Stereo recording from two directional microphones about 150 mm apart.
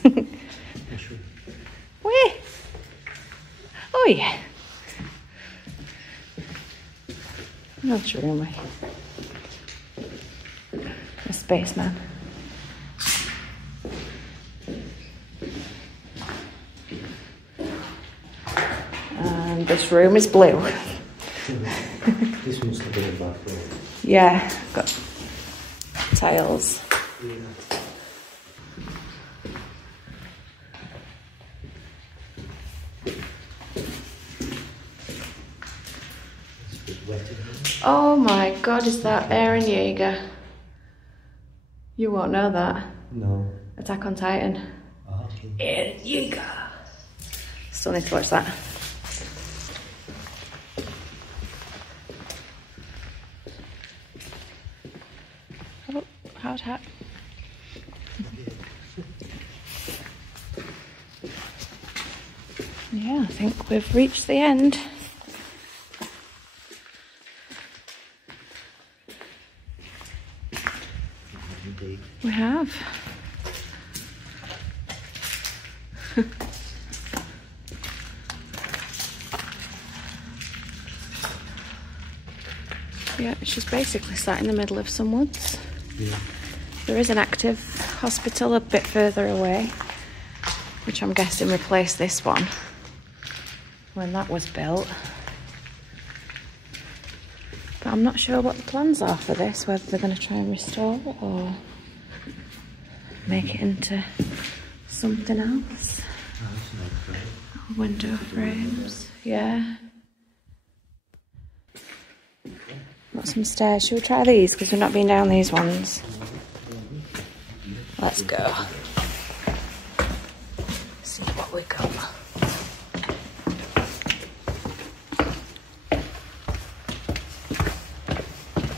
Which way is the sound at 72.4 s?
5° right (ahead or behind).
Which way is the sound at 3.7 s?
5° left (ahead or behind).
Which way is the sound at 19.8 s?
10° right (ahead or behind).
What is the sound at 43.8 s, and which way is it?
A woman's voice, 10° left (ahead or behind).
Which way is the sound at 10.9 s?
10° left (ahead or behind).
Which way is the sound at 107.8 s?
5° right (ahead or behind).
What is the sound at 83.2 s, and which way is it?
Speech, 5° left (ahead or behind).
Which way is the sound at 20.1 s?
5° left (ahead or behind).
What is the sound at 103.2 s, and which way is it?
A woman's voice, 15° right (ahead or behind).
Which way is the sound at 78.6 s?
20° right (ahead or behind).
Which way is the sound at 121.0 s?
25° left (ahead or behind).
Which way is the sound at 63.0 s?
10° left (ahead or behind).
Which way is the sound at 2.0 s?
Centre (ahead or behind).